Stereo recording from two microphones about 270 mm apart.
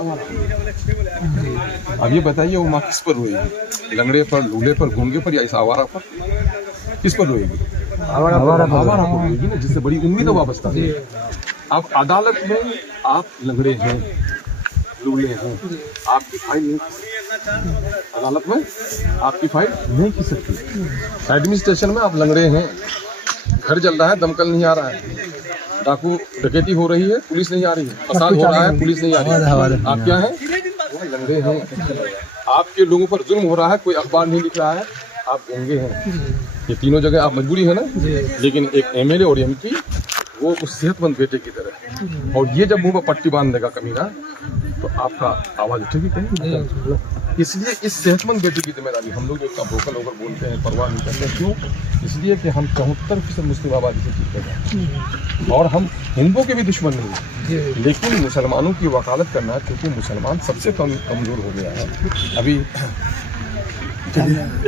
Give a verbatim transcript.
अब ये बताइए वो माँ किस पर रोएगी? लंगड़े पर, लूले पर, गूंगे पर या इस आवारा पर? किस पर रोएगी? आवारा आवारा पर रोएगी ना, जिससे बड़ी उम्मीद वापस है। अब अदालत में आप लंगड़े हैं, लूले हैं, आपकी फाइल नहीं, अदालत में आपकी फाइल नहीं खींच सकती। एडमिनिस्ट्रेशन में आप लंगड़े हैं, घर जल रहा है, दमकल नहीं आ रहा है, डाकू डकैती हो रही है, पुलिस नहीं आ रही है, फसाद हो रहा है, पुलिस नहीं आ रही है, आप क्या हैं? लंगड़े हैं। आपके लोगों पर जुल्म हो रहा है, कोई अखबार नहीं लिख रहा है, आप गूंगे हैं। ये तीनों जगह आप मजबूरी है ना, लेकिन एक एमएलए और एमपी वो उस सेहतमंद बेटे की तरह, और ये जब मुंह पर पट्टी बांध देगा कमीना, तो आपका आवाज उठेगी कहीं। इसलिए इस सेहतमंद बेटे की जिम्मेदारी हम लोग जो वोकल होकर बोलते हैं, परवाह नहीं करते। क्यों? इसलिए कि हम चौहत्तर फीसद मुस्लिम आबादी से जीतते हैं, और हम हिंदुओं के भी दुश्मन नहीं हैं, लेकिन मुसलमानों की वकालत करना, क्योंकि मुसलमान सबसे कम कमजोर हो गया है अभी।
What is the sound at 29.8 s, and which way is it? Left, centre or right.
A man's voice, left.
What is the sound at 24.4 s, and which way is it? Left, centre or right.
A man's voice, left.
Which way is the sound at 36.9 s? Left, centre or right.
Centre.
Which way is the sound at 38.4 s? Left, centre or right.
Left.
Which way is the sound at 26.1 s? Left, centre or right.
Left.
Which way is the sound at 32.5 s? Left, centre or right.
Left.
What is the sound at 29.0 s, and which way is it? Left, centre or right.
Speech, centre.